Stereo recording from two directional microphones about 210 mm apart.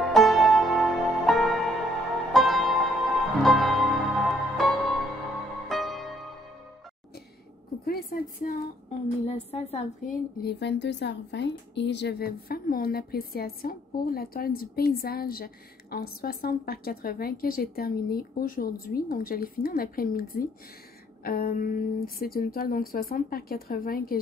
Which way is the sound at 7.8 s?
45° left (ahead or behind).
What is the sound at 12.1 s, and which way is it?
Speech, 45° left (ahead or behind).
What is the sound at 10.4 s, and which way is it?
Speech, 55° left (ahead or behind).